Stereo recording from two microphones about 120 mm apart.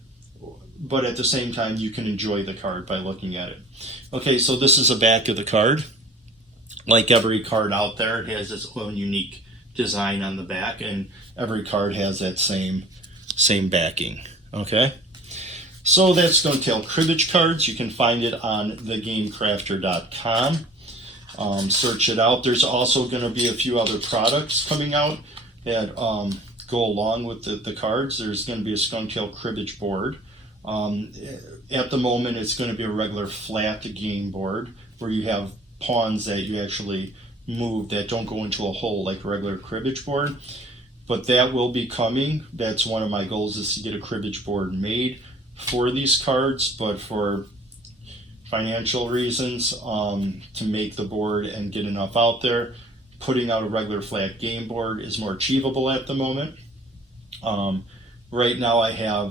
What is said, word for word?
but at the same time, you can enjoy the card by looking at it. Okay, so this is the back of the card. Like every card out there, it has its own unique design on the back, and every card has that same same backing. Okay, so that's Stone Tail Cribbage Cards. You can find it on the game crafter dot com. Um, search it out. There's also going to be a few other products coming out that um, go along with the, the cards. There's going to be a Skunk Tail Cribbage board. Um, at the moment, it's going to be a regular flat game board where you have pawns that you actually move that don't go into a hole like a regular cribbage board. But that will be coming. That's one of my goals, is to get a cribbage board made for these cards, but for financial reasons, um, to make the board and get enough out there, putting out a regular flat game board is more achievable at the moment. Um, right now I have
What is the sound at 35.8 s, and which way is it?
Speech, 65° right (ahead or behind).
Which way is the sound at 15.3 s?
70° right (ahead or behind).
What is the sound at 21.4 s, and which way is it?
Speech, 70° right (ahead or behind).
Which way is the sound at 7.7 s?
40° right (ahead or behind).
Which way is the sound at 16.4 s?
70° right (ahead or behind).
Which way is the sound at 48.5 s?
60° right (ahead or behind).